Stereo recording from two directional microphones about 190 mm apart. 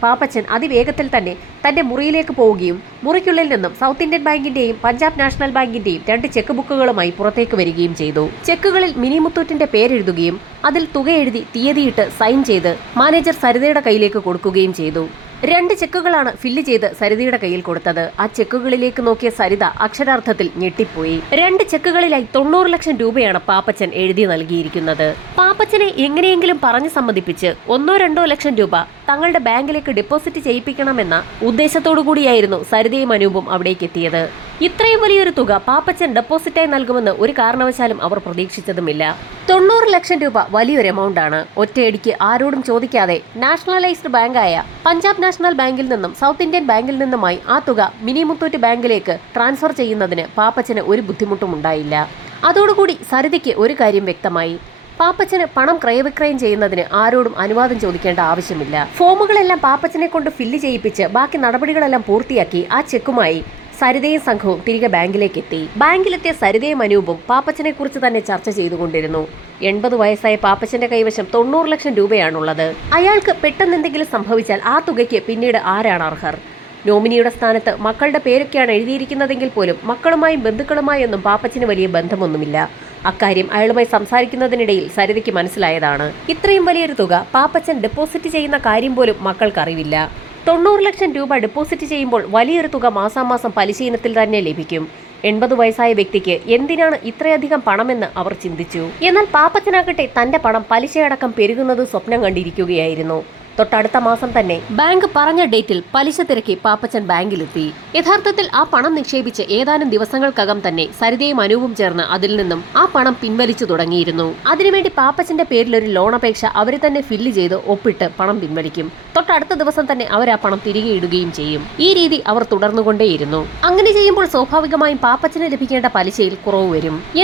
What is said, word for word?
പാപ്പച്ചൻ അതിവേഗത്തിൽ തന്നെ തന്റെ മുറിയിലേക്ക് പോവുകയും മുറിക്കുള്ളിൽ നിന്നും സൗത്ത് ഇന്ത്യൻ ബാങ്കിന്റെയും പഞ്ചാബ് നാഷണൽ ബാങ്കിന്റെയും രണ്ട് ചെക്ക് ബുക്കുകളുമായി പുറത്തേക്ക് വരികയും ചെയ്തു. ചെക്കുകളിൽ മിനി മുത്തൂറ്റിന്റെ പേരെഴുതുകയും അതിൽ തുക എഴുതി തീയതിയിട്ട് സൈൻ ചെയ്ത് മാനേജർ സരിതയുടെ കയ്യിലേക്ക് കൊടുക്കുകയും ചെയ്തു. രണ്ട് ചെക്കുകളാണ് ഫില്ല് ചെയ്ത് സരിതയുടെ കയ്യിൽ കൊടുത്തത്. ആ ചെക്കുകളിലേക്ക് നോക്കിയ സരിത അക്ഷരാർത്ഥത്തിൽ ഞെട്ടിപ്പോയി. രണ്ട് ചെക്കുകളിലായി തൊണ്ണൂറ് ലക്ഷം രൂപയാണ് പാപ്പച്ചൻ എഴുതി നൽകിയിരിക്കുന്നത്. പാപ്പച്ചനെ എങ്ങനെയെങ്കിലും പറഞ്ഞു സമ്മതിപ്പിച്ച് ഒന്നോ രണ്ടോ ലക്ഷം രൂപ തങ്ങളുടെ ബാങ്കിലേക്ക് ഡെപ്പോസിറ്റ് ചെയ്യിപ്പിക്കണമെന്ന ഉദ്ദേശത്തോടു കൂടിയായിരുന്നു സരിതയും അനൂപും അവിടേക്ക് എത്തിയത്. ഇത്രയും വലിയൊരു തുക പാപ്പച്ചൻ ഡെപ്പോസിറ്റായി നൽകുമെന്ന് ഒരു കാരണവശാലും അവർ പ്രതീക്ഷിച്ചതുമില്ല. തൊണ്ണൂറ് ലക്ഷം രൂപ വലിയൊരു എമൗണ്ട് ആണ്. ഒറ്റയടിക്ക് ആരോടും ചോദിക്കാതെ നാഷണലൈസ്ഡ് ബാങ്കായ പഞ്ചാബ് നാഷണൽ ബാങ്കിൽ നിന്നും സൗത്ത് ഇന്ത്യൻ ബാങ്കിൽ നിന്നുമായി ആ തുക മിനി മുത്തൂറ്റ് ബാങ്കിലേക്ക് ട്രാൻസ്ഫർ ചെയ്യുന്നതിന് പാപ്പച്ചന് ഒരു ബുദ്ധിമുട്ടും ഉണ്ടായില്ല. അതോടുകൂടി സരിതയ്ക്ക് ഒരു കാര്യം വ്യക്തമായി. പാപ്പച്ചന് പണം ക്രയവിക്രയം ചെയ്യുന്നതിന് ആരോടും അനുവാദം ചോദിക്കേണ്ട ആവശ്യമില്ല. ഫോമുകളെല്ലാം പാപ്പച്ചനെ കൊണ്ട് ഫില്ല് ചെയ്യിപ്പിച്ച് ബാക്കി നടപടികളെല്ലാം പൂർത്തിയാക്കി ആ ചെക്കുമായി സരിതയും സംഘവും തിരികെ ബാങ്കിലേക്ക് എത്തി. ബാങ്കിലെത്തിയ സരിതയും അനൂപും പാപ്പച്ചനെ കുറിച്ച് തന്നെ ചർച്ച ചെയ്തുകൊണ്ടിരുന്നു. എൺപത് വയസ്സായ പാപ്പച്ചന്റെ കൈവശം തൊണ്ണൂറ് ലക്ഷം രൂപയാണുള്ളത്. അയാൾക്ക് പെട്ടെന്ന് എന്തെങ്കിലും സംഭവിച്ചാൽ ആ തുകയ്ക്ക് പിന്നീട് ആരാണ് അർഹർ? നോമിനിയുടെ സ്ഥാനത്ത് മക്കളുടെ പേരൊക്കെയാണ് എഴുതിയിരിക്കുന്നതെങ്കിൽ പോലും മക്കളുമായും ബന്ധുക്കളുമായൊന്നും പാപ്പച്ചന് വലിയ ബന്ധമൊന്നുമില്ല. അക്കാര്യം അയാളുമായി സംസാരിക്കുന്നതിനിടയിൽ സരിതയ്ക്ക് മനസ്സിലായതാണ്. ഇത്രയും വലിയൊരു തുക പാപ്പച്ചൻ ഡെപ്പോസിറ്റ് ചെയ്യുന്ന കാര്യം പോലും മക്കൾക്കറിവില്ല. തൊണ്ണൂറ് ലക്ഷം രൂപ ഡെപ്പോസിറ്റ് ചെയ്യുമ്പോൾ വലിയൊരു തുക മാസാമാസം പലിശ ഇനത്തിൽ തന്നെ ലഭിക്കും. എൺപത് വയസ്സായ വ്യക്തിക്ക് എന്തിനാണ് ഇത്രയധികം പണമെന്ന് അവർ ചിന്തിച്ചു. എന്നാൽ പാപ്പച്ചനാകട്ടെ തന്റെ പണം പലിശയടക്കം പെരുകുന്നത് സ്വപ്നം കണ്ടിരിക്കുകയായിരുന്നു. തൊട്ടടുത്ത മാസം തന്നെ ബാങ്ക് പറഞ്ഞ ഡേറ്റിൽ പലിശ തിരക്കി പാപ്പച്ചൻ ബാങ്കിലെത്തി. യഥാർത്ഥത്തിൽ ആ പണം നിക്ഷേപിച്ച് ഏതാനും ദിവസങ്ങൾക്കകം തന്നെ സരിതയും അനൂപും ചേർന്ന് അതിൽ നിന്നും ആ പണം പിൻവലിച്ചു തുടങ്ങിയിരുന്നു. അതിനുവേണ്ടി പാപ്പച്ചന്റെ പേരിൽ ഒരു ലോൺ അപേക്ഷ അവർ തന്നെ ഫില്ല് ചെയ്ത് ഒപ്പിട്ട് പണം പിൻവലിക്കും. തൊട്ടടുത്ത ദിവസം തന്നെ അവർ ആ പണം തിരികെ ഇടുകയും ചെയ്യും. ഈ രീതി അവർ തുടർന്നുകൊണ്ടേയിരുന്നു. അങ്ങനെ ചെയ്യുമ്പോൾ സ്വാഭാവികമായും പാപ്പച്ചന് ലഭിക്കേണ്ട പലിശയിൽ കുറവ് വരും.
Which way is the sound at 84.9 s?
5° right (ahead or behind).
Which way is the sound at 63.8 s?
15° right (ahead or behind).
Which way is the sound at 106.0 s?
20° right (ahead or behind).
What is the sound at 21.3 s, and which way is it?
Speech, 25° right (ahead or behind).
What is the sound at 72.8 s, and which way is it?
A woman's voice, 15° right (ahead or behind).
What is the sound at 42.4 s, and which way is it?
A woman's voice, 20° right (ahead or behind).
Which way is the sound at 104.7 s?
25° right (ahead or behind).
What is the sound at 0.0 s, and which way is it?
A woman's voice, 15° right (ahead or behind).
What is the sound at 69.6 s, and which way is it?
A woman's voice, centre (ahead or behind).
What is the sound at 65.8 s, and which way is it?
A woman's voice, 5° right (ahead or behind).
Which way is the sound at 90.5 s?
10° right (ahead or behind).